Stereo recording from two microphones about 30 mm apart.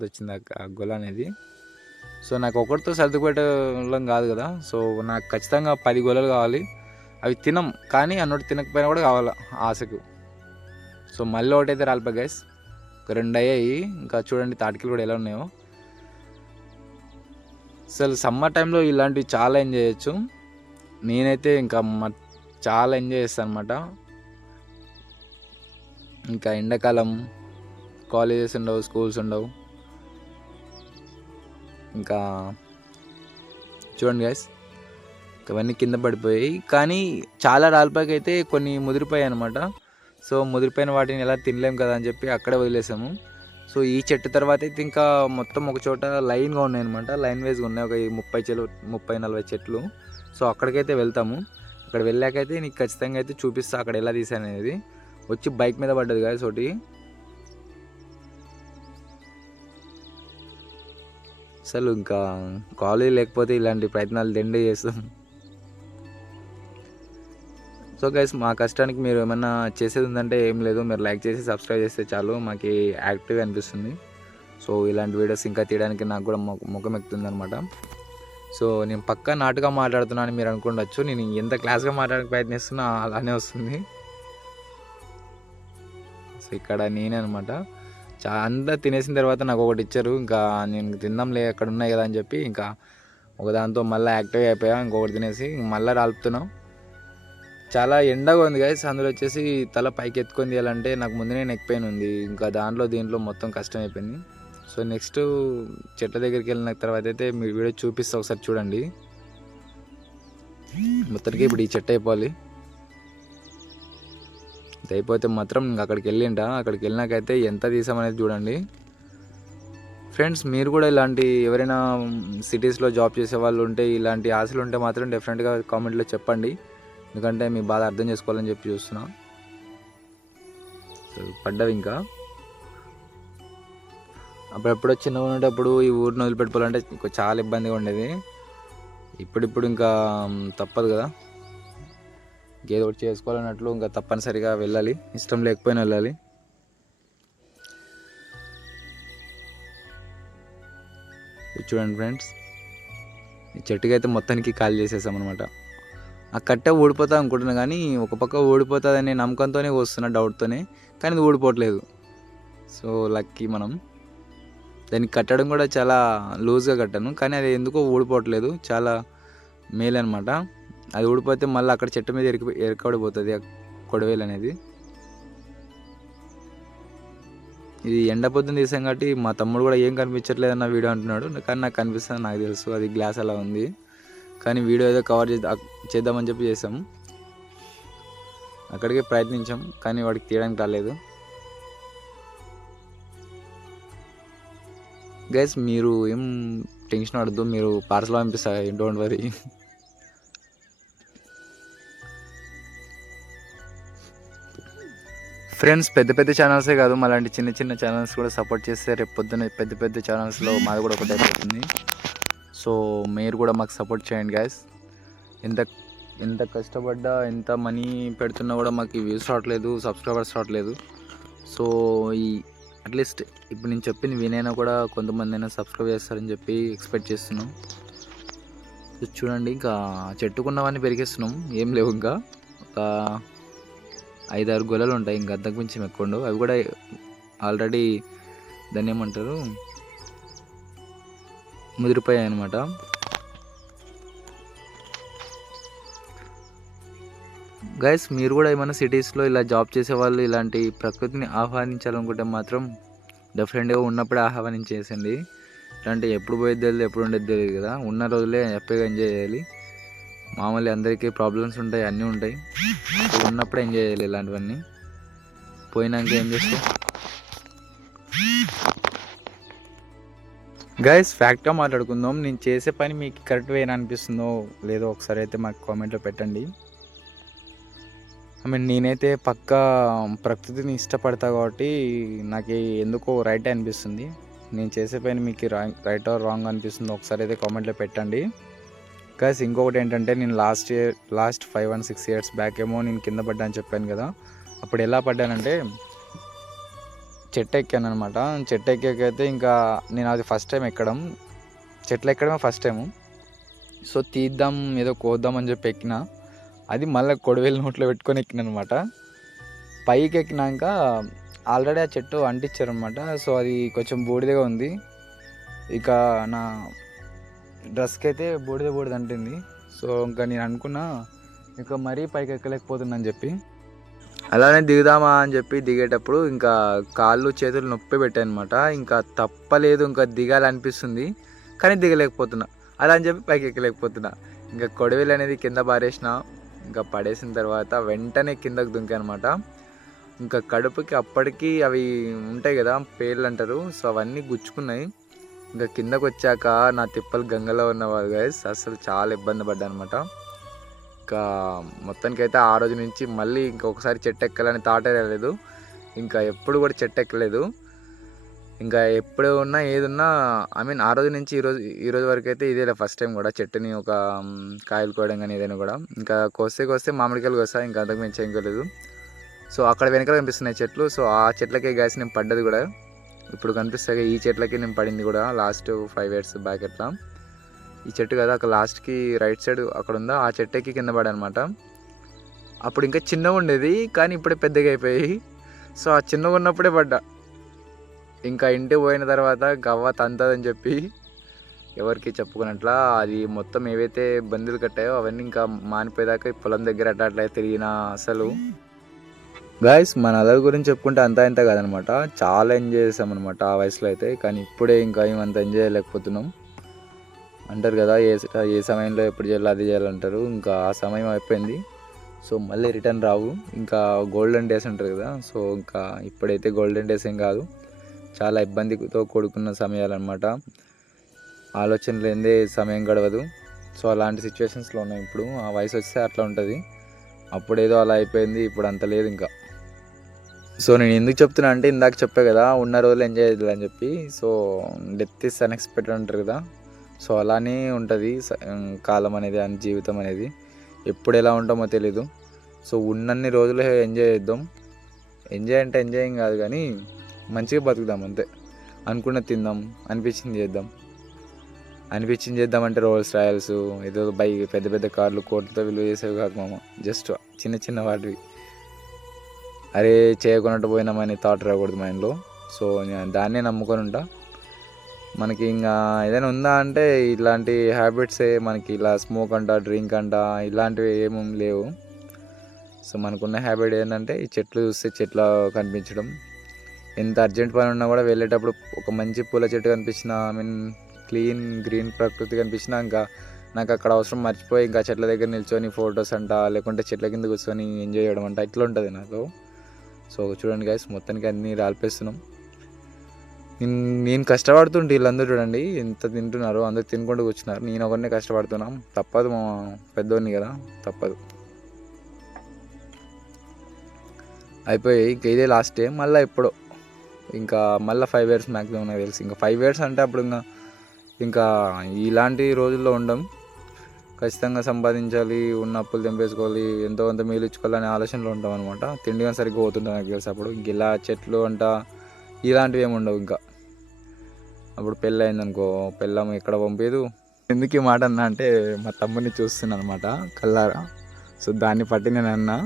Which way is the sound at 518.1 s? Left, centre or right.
Centre.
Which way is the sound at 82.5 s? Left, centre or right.
Left.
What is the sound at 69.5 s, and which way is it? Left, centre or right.
Speech, left.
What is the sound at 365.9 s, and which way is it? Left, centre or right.
Speech, right.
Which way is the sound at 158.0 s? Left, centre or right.
Centre.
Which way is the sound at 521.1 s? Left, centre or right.
Centre.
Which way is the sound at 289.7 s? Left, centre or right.
Centre.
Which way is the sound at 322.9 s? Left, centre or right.
Centre.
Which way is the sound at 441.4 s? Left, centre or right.
Centre.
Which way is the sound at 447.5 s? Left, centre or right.
Centre.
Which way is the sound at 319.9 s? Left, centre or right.
Left.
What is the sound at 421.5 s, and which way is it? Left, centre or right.
Speech, right.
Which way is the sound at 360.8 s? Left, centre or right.
Right.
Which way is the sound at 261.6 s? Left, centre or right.
Right.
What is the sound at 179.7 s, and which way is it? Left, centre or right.
Speech, right.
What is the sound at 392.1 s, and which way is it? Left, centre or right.
Speech, right.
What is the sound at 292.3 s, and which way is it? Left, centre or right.
Speech, centre.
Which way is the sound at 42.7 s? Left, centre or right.
Centre.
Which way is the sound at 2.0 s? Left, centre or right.
Centre.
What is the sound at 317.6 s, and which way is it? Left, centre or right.
Speech, left.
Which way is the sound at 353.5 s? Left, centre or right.
Right.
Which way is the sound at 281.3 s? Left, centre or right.
Right.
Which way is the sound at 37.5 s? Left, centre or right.
Right.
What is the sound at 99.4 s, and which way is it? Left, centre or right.
Speech, left.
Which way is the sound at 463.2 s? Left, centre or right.
Centre.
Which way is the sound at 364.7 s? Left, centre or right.
Right.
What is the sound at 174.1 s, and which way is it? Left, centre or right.
Speech, right.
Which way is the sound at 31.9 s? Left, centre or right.
Centre.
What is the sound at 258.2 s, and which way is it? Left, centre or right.
Speech, right.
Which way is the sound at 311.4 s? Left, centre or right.
Centre.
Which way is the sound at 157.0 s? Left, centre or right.
Centre.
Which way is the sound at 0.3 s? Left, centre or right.
Left.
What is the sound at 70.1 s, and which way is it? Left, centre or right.
Speech, left.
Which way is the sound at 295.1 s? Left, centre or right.
Right.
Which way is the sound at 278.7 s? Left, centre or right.
Right.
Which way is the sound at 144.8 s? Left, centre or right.
Right.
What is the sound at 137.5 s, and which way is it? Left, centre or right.
Speech, centre.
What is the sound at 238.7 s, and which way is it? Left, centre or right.
Speech, centre.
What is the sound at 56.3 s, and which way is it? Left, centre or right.
Speech, centre.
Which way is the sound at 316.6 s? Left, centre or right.
Centre.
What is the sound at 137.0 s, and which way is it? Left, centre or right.
Speech, right.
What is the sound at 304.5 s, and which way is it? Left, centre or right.
Speech, left.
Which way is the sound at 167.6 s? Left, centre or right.
Centre.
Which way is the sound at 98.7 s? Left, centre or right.
Left.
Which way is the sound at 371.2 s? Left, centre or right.
Right.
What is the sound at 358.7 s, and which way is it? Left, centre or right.
Speech, right.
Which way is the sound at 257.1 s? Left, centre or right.
Right.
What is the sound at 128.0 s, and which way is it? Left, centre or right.
Speech, left.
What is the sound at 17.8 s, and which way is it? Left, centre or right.
Speech, centre.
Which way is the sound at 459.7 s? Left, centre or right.
Centre.